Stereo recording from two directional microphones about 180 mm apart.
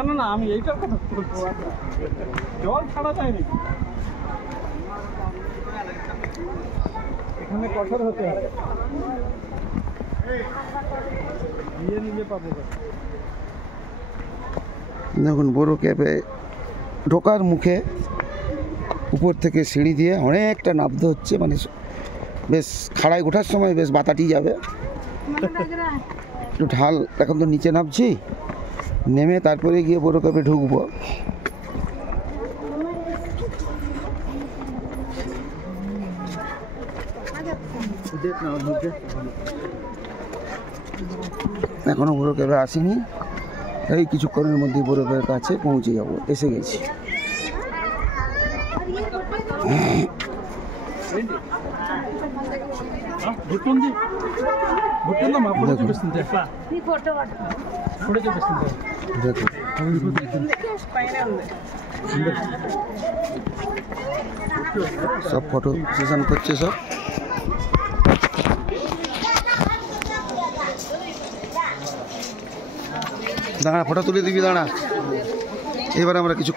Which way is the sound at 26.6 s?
55° right (ahead or behind).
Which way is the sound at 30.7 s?
25° right (ahead or behind).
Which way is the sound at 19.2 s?
55° right (ahead or behind).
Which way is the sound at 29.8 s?
35° right (ahead or behind).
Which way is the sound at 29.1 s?
50° right (ahead or behind).